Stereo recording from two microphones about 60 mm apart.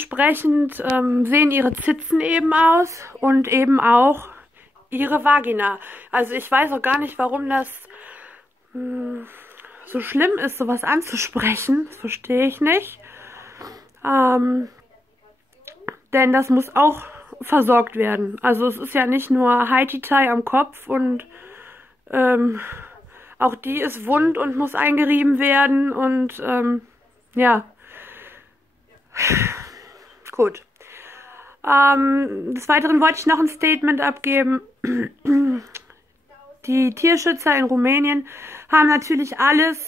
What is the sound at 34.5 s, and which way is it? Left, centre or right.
Speech, right.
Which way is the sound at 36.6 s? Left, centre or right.
Right.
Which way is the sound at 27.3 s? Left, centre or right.
Right.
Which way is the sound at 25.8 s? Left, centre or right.
Right.